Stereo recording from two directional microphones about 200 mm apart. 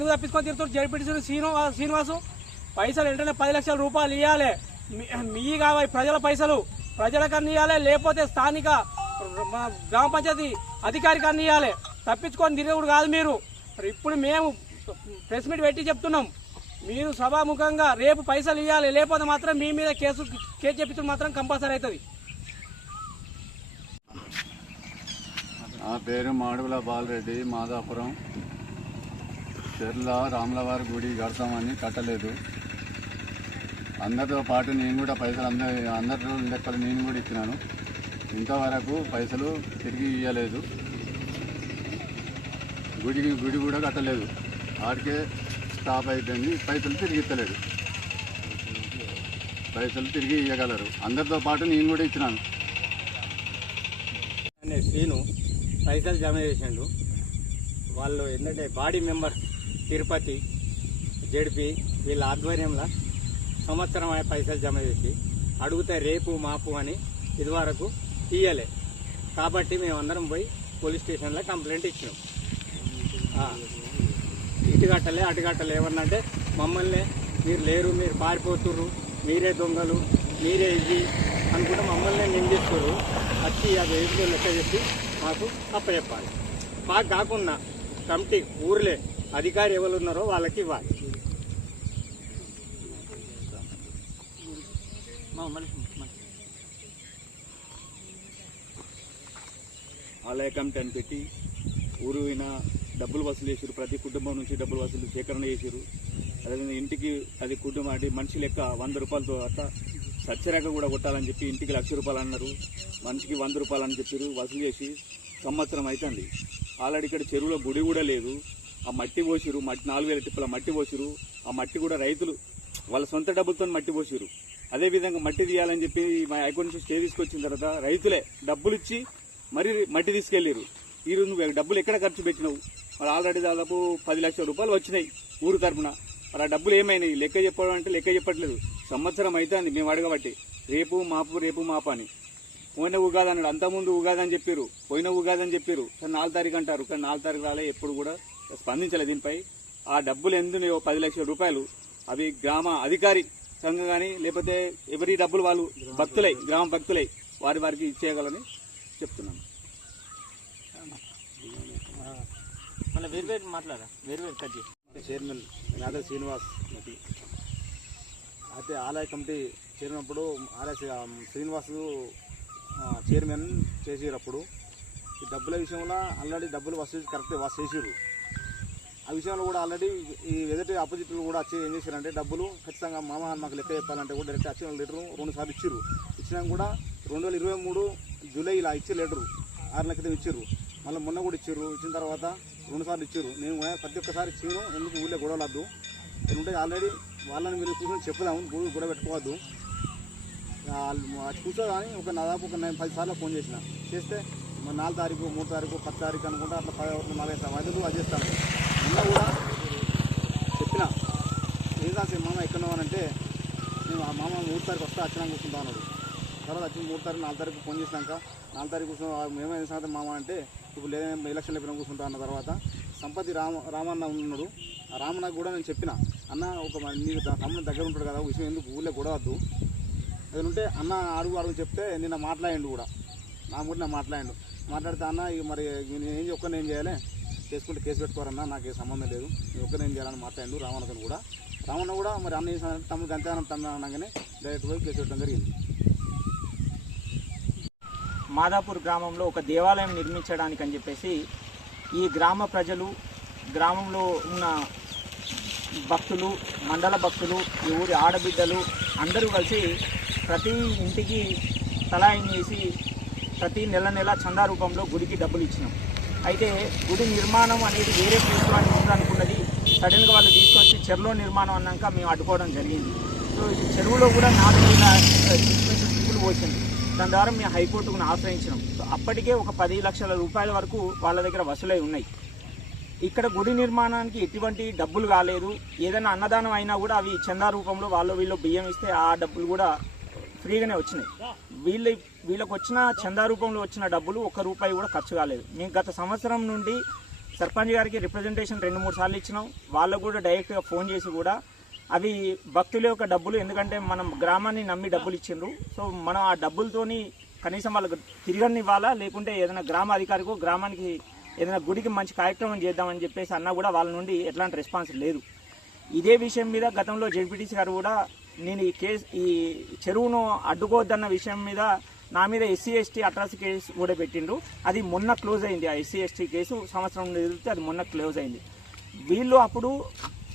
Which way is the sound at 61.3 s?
30° right (ahead or behind).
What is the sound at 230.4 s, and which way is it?
Speech, 15° right (ahead or behind).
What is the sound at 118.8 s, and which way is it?
Speech, 30° right (ahead or behind).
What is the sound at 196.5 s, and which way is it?
Speech, 20° right (ahead or behind).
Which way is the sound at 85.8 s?
30° right (ahead or behind).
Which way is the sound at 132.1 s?
20° right (ahead or behind).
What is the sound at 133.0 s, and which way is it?
Speech, 35° right (ahead or behind).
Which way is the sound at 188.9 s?
20° right (ahead or behind).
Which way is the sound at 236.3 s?
20° right (ahead or behind).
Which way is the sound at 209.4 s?
25° right (ahead or behind).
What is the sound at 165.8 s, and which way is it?
Speech, 20° right (ahead or behind).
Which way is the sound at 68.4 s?
30° right (ahead or behind).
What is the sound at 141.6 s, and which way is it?
Speech, 30° right (ahead or behind).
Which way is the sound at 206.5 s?
15° right (ahead or behind).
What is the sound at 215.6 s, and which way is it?
Vehicle, 35° right (ahead or behind).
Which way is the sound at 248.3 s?
15° right (ahead or behind).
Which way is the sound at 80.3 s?
45° left (ahead or behind).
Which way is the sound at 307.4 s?
15° right (ahead or behind).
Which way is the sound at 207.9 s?
45° left (ahead or behind).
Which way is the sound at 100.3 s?
25° right (ahead or behind).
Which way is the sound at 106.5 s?
25° right (ahead or behind).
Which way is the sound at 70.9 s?
25° right (ahead or behind).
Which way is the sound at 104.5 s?
25° right (ahead or behind).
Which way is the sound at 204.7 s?
20° right (ahead or behind).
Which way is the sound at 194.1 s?
20° right (ahead or behind).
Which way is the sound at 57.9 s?
20° right (ahead or behind).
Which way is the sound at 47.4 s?
45° right (ahead or behind).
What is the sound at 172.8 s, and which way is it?
Speech, 20° right (ahead or behind).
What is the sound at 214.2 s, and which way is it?
Speech, 35° right (ahead or behind).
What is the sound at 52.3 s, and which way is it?
Vehicle, 35° right (ahead or behind).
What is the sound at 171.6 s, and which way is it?
Speech, 5° right (ahead or behind).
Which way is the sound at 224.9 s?
25° right (ahead or behind).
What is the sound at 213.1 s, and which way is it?
Vehicle, 35° right (ahead or behind).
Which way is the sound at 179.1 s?
20° right (ahead or behind).